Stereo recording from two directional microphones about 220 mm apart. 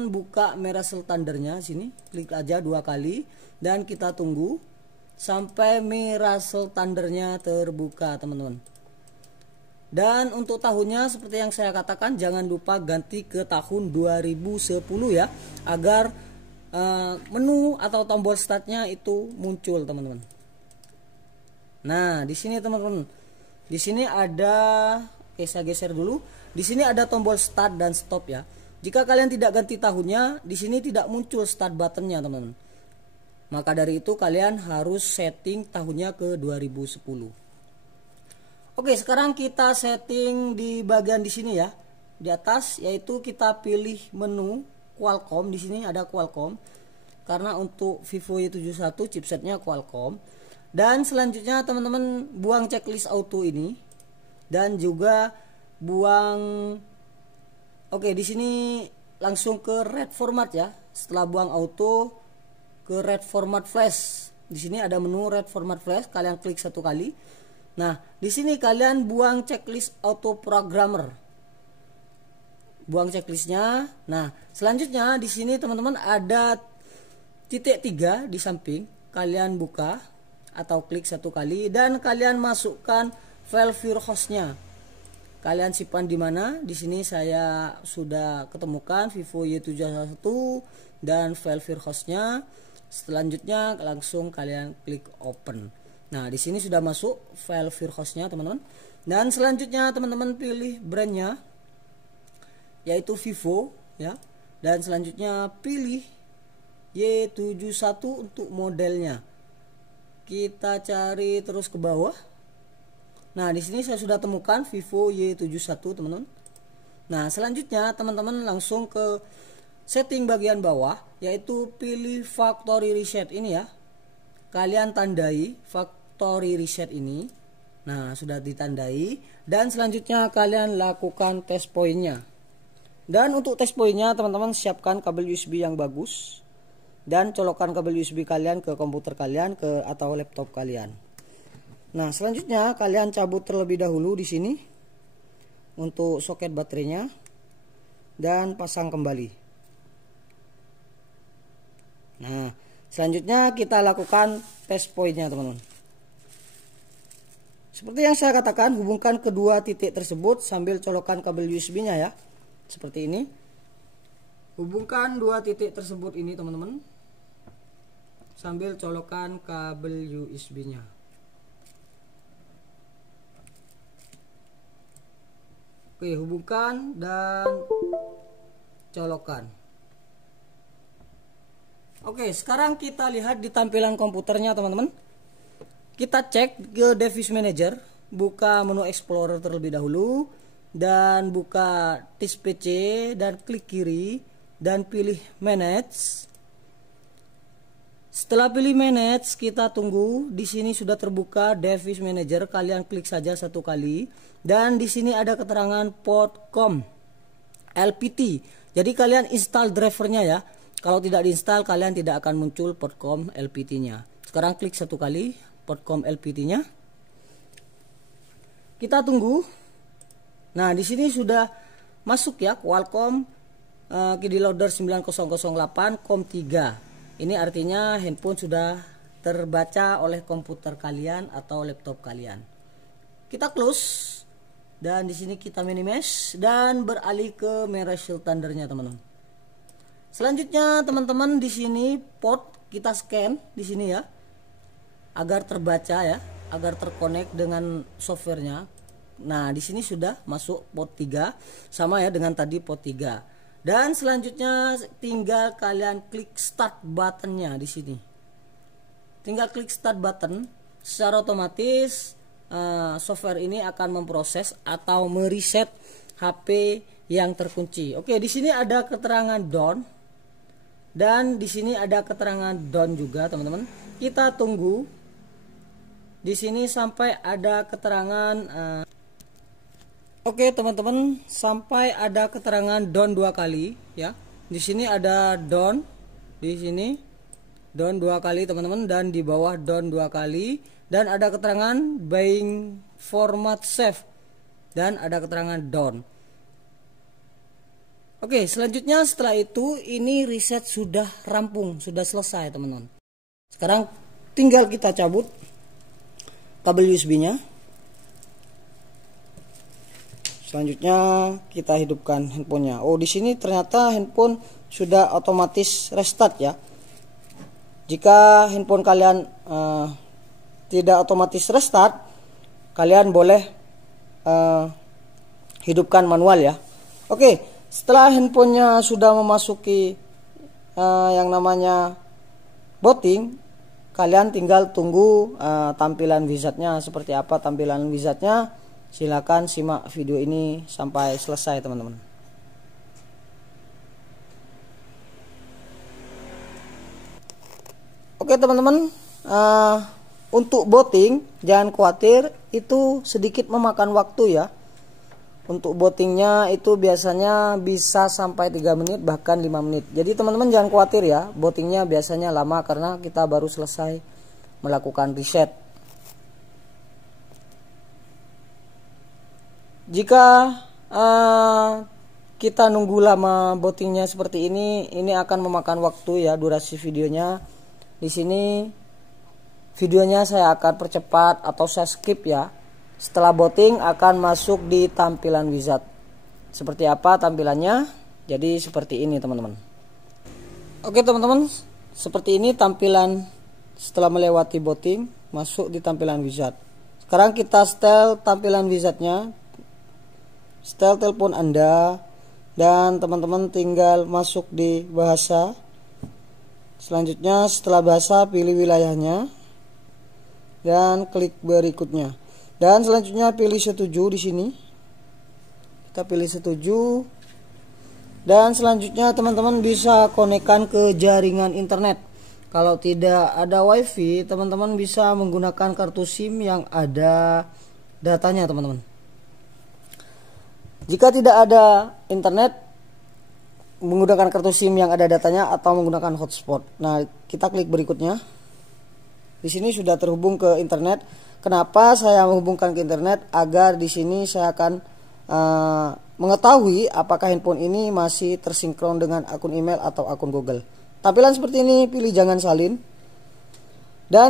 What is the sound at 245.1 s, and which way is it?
Speech, 55° right (ahead or behind).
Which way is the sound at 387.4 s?
15° right (ahead or behind).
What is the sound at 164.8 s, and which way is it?
Speech, 50° right (ahead or behind).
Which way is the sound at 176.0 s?
55° right (ahead or behind).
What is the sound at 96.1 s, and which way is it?
Speech, 55° right (ahead or behind).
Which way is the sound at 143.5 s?
40° right (ahead or behind).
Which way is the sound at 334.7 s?
20° right (ahead or behind).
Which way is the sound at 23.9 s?
55° right (ahead or behind).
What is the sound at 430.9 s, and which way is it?
Speech, 15° right (ahead or behind).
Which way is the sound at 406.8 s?
25° right (ahead or behind).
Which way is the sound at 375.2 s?
10° right (ahead or behind).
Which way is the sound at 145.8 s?
40° right (ahead or behind).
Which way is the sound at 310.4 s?
35° right (ahead or behind).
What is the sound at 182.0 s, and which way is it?
Speech, 55° right (ahead or behind).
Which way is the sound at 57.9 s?
55° right (ahead or behind).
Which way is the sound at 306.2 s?
35° right (ahead or behind).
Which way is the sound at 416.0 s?
20° right (ahead or behind).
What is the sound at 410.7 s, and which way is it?
Speech, 25° right (ahead or behind).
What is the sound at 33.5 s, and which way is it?
Speech, 50° right (ahead or behind).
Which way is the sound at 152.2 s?
40° right (ahead or behind).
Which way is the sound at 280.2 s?
40° right (ahead or behind).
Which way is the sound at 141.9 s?
40° right (ahead or behind).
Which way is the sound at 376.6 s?
25° right (ahead or behind).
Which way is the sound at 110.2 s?
55° right (ahead or behind).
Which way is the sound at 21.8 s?
50° right (ahead or behind).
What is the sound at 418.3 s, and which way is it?
Speech, 20° right (ahead or behind).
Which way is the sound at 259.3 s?
55° right (ahead or behind).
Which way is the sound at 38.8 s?
55° right (ahead or behind).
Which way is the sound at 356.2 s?
20° right (ahead or behind).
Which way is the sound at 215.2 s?
50° right (ahead or behind).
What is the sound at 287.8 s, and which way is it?
Speech, 50° right (ahead or behind).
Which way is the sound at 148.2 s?
40° right (ahead or behind).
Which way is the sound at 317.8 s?
30° right (ahead or behind).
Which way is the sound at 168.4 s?
55° right (ahead or behind).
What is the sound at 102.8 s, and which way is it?
Speech, 55° right (ahead or behind).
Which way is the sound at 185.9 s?
50° right (ahead or behind).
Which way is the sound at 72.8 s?
55° right (ahead or behind).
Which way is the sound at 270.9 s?
50° right (ahead or behind).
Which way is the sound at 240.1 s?
55° right (ahead or behind).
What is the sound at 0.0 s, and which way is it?
Speech, 55° right (ahead or behind).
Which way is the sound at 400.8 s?
25° right (ahead or behind).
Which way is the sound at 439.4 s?
35° right (ahead or behind).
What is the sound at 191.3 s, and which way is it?
Speech, 50° right (ahead or behind).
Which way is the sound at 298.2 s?
50° right (ahead or behind).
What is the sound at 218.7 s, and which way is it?
Speech, 45° right (ahead or behind).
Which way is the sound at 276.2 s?
50° right (ahead or behind).